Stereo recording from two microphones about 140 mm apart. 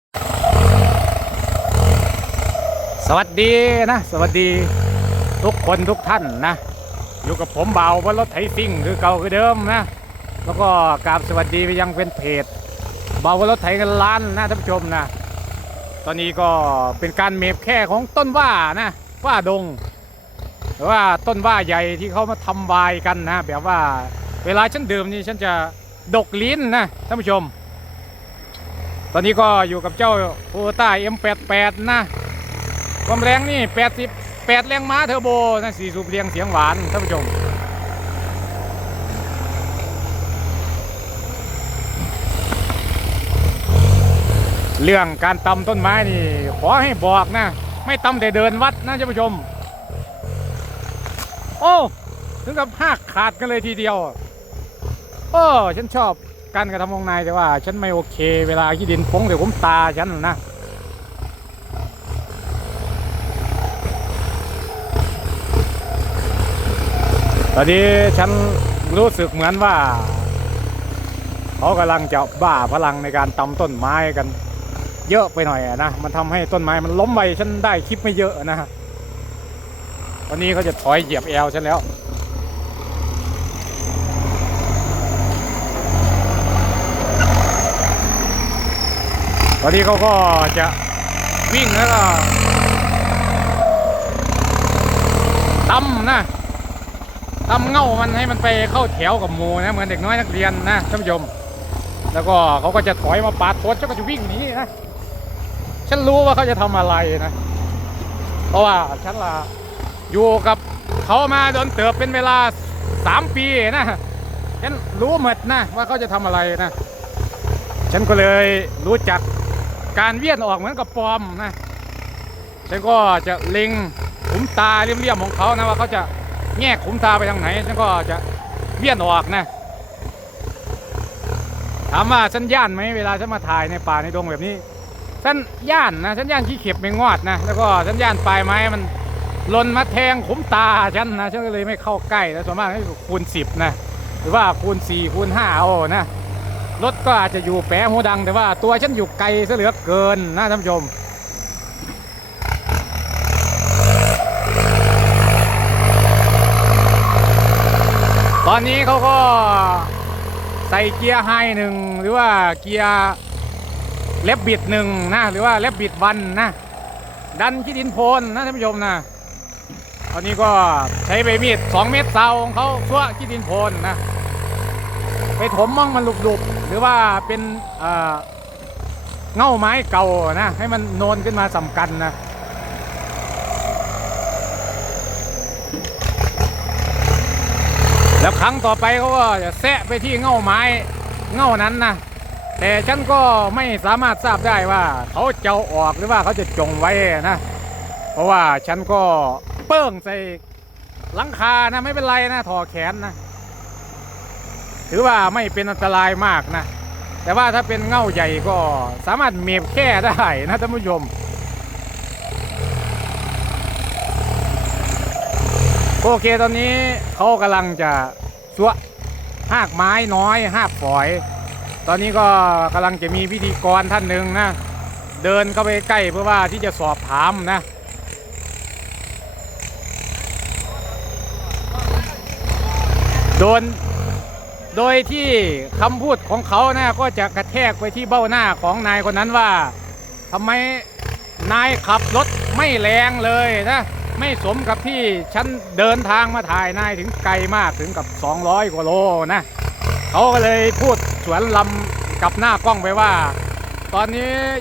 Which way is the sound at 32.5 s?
15° left (ahead or behind).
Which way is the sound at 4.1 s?
20° right (ahead or behind).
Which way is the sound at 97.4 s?
Centre (ahead or behind).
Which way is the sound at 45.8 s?
15° right (ahead or behind).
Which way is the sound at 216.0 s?
15° right (ahead or behind).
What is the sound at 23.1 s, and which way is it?
Speech, 10° right (ahead or behind).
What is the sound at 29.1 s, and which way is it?
Speech, 5° left (ahead or behind).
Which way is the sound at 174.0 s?
10° left (ahead or behind).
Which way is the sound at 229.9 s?
90° right.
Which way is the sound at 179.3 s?
20° right (ahead or behind).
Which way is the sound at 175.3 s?
15° right (ahead or behind).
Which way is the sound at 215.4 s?
5° left (ahead or behind).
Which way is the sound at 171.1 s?
5° right (ahead or behind).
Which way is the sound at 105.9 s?
Centre (ahead or behind).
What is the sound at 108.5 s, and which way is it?
Speech, 10° right (ahead or behind).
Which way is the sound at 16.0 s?
Centre (ahead or behind).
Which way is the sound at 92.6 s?
5° right (ahead or behind).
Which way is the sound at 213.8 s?
90° right.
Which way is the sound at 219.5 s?
15° right (ahead or behind).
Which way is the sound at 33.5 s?
Centre (ahead or behind).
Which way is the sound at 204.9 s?
15° right (ahead or behind).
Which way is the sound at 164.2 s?
15° right (ahead or behind).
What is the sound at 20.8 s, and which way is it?
Speech, 5° right (ahead or behind).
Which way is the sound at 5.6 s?
15° right (ahead or behind).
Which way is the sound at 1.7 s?
5° left (ahead or behind).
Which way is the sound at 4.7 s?
10° left (ahead or behind).